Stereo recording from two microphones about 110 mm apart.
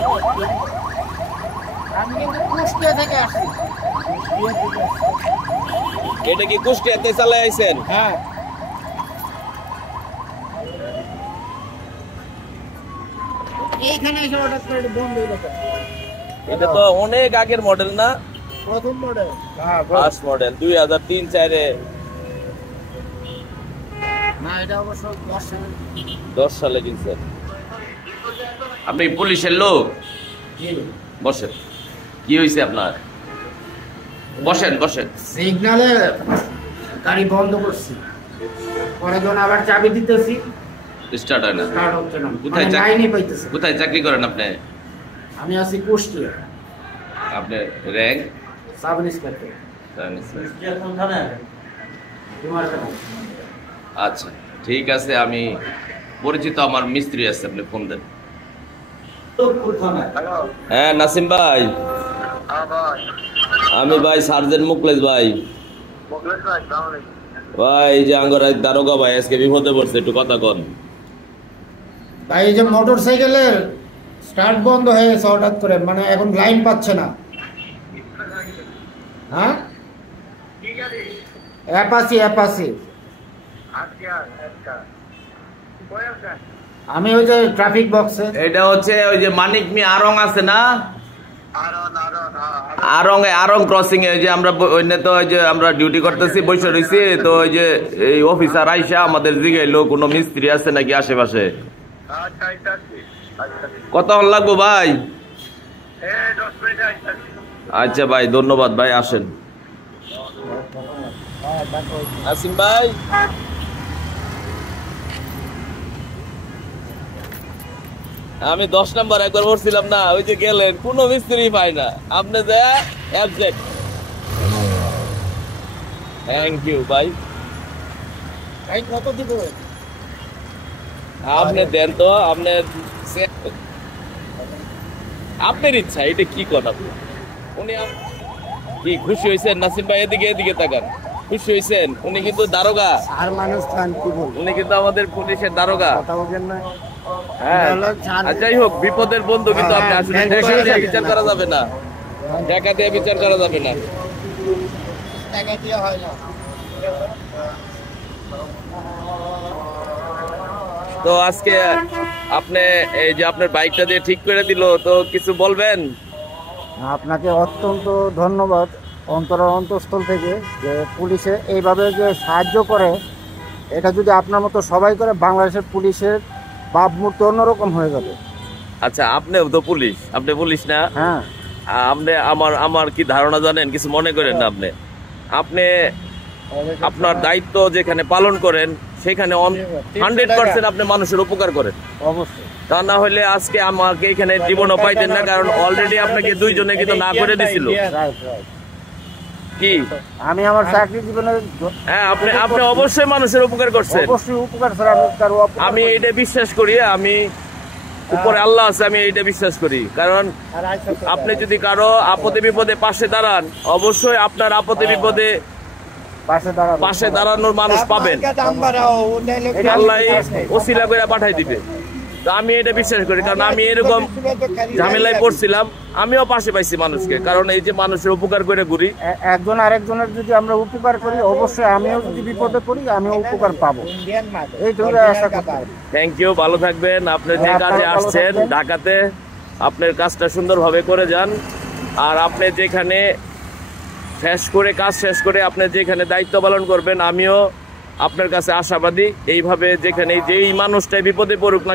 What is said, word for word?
আমি কিন্তু কুষ্টিয়া থেকে আসছি। এটা কি কুষ্টিয়াতে চালাই আইছেন? হ্যাঁ। এইখানে এসে হঠাৎ করে বন্ধ হয়ে গেল। এটা তো অনেক আগের মডেল না? প্রথম মডেল। হ্যাঁ, ফার্স্ট মডেল দুই হাজার তিন চার এ। না, এটা অবশ্য দশ সালে দশ সালে কিনছেন। আপনি পুলিশের লোক? বসেন। কি হয়েছে আপনার? বসেন বসেন। সিগনালে গাড়ি বন্ধ করছি, পরে যখন আবার চাবি দিতেছি স্টার্ট হয় না। স্টার্ট হচ্ছে না। কোথায় চাকরি পাইতেছে? কোথায় চাকরি করেন আপনি? আমি আছি কুষ্টিয়া। আপনি rank? Sub inspector. Sub inspector কোন থানা? তোমার থানা। আচ্ছা ঠিক আছে, আমি পরিচিত আমার মিস্ত্রি আছে, আপনি ফোন দেন। হ্যাঁ নাসিম ভাই। আমি ভাই সার্জেন্ট মুকলেশ ভাই। ভাই যে আঙ্গর দারোগা ভাই আজকে বিপদে পড়ছে, একটু কথা কন ভাই। এই যে মোটর সাইকেলের স্টার্ট বন্ধ হয়ে গেছে হঠাৎ করে, মানে এখন লাইন পাচ্ছে না। হ্যাঁ অ্যাপাসি অ্যাপাসি। আমি ওই যে ট্রাফিক বক্সে। এটা হচ্ছে ওই যে মানিক মি আরং আছে না? আরং আরং ক্রসিং এ যে আমরা ওইনে তো ওই যে আমরা ডিউটি করতেছি, বসে রইছি তো ওই যে এই অফিসার আইসা আমাদের জিগাইলো কোনো মিস্ত্রি আছে নাকি আশেপাশে। কতক্ষণ লাগবো ভাই? আচ্ছা ভাই ধন্যবাদ ভাই, আসেন। আসিম ভাই আমি দশ নাম্বার একবার বলছিলাম না, ওই যে গেলেন কোনো মিস্ত্রি পাই না, আপনি যে এফজেড। থ্যাংক ইউ ভাই। ভাই কত দিব? আপনি দেন তো, আপনি আপনার ইচ্ছা, এটা কি কথা। উনি কি খুশি হয়েছেন? নাসিম ভাই এদিকে এদিকে তাকান। খুশি হয়েছেন? উনি কিন্তু দারোগা, উনি কিন্তু আমাদের পুলিশের দারোগা। যাই হোক, বিপদের বন্ধু কিন্তু আপনি আসলে বিচার করা যাবে না, টাকা দিয়ে বিচার করা যাবে না। টাকা দিয়ে হয় না। তো আজকে আপনি এই যে আপনার বাইকটা দিয়ে ঠিক করে দিল, তো কিছু বলবেন? আপনাকে অত্যন্ত ধন্যবাদ অন্তর অন্তঃস্থল থেকে, যে পুলিশে এইভাবে যে সাহায্য করে, এটা যদি আপনার মতো সবাই করে, বাংলাদেশের পুলিশের ভাবমূর্তি অন্যরকম হয়ে যাবে। আচ্ছা আপনি তো পুলিশ, আপনি পুলিশ না? হ্যাঁ। আপনি আমার আমার কি ধারণা জানেন? কিছু মনে করেন না আপনি। আপনি আপনার দায়িত্ব যেখানে পালন করেন সেখানে হান্ড্রেড পার্সেন্ট আপনি মানুষের উপকার করেন। অবশ্যই। তা না হলে আজকে আমাকে এখানে জীবনও পাইতেন না, কারণ অলরেডি আপনাকে দুইজনে কিন্তু না করে দিছিল। কি আমি আমার চাকরি জীবনে হ্যাঁ আপনি আপনি অবশ্যই মানুষের উপকার করছেন। অবশ্যই উপকার ছাড়া আমি এটা বিশ্বাস করি, আমি উপরে আল্লাহ আছে আমি এইটা বিশ্বাস করি। কারণ আপনি যদি কারো আপদে বিপদে পাশে দাঁড়ান, অবশ্যই আপনার আপদে বিপদে পাশে দাঁড়ানোর মানুষ পাবেন, আল্লাহ ওসিলা করে পাঠাই দিবে। তো আমি এটা বিশ্বাস করি, কারণ আমি এরকম ঝামেলায় পড়ছিলাম, আমিও পাশে পাইছি মানুষকে। কারণ এই যে মানুষের উপকার করে ঘুরি, একজন আরেকজনের যদি আমরা উপকার করি, অবশ্যই আমিও যদি বিপদে পড়ি আমিও উপকার পাবো, এইটুকু আশা করতে পারি। থ্যাংক ইউ, ভালো থাকবেন। আপনি যে কাজে আসছেন ঢাকাতে, আপনার কাজটা সুন্দরভাবে করে যান। আর আপনি যেখানে শেষ করে কাজ শেষ করে আপনি যেখানে দায়িত্ব পালন করবেন, আমিও আপনার কাছে আশাবাদী এইভাবে যেখানে যেই মানুষটাই বিপদে পড়ুক না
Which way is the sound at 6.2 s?
35° left (ahead or behind).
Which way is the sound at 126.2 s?
50° left (ahead or behind).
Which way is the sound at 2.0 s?
50° left (ahead or behind).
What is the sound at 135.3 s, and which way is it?
Speech, 55° left (ahead or behind).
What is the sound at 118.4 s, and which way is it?
Speech, 50° left (ahead or behind).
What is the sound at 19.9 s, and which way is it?
Speech, 25° left (ahead or behind).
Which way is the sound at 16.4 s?
25° left (ahead or behind).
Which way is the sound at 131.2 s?
55° left (ahead or behind).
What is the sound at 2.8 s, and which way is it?
Speech, 45° left (ahead or behind).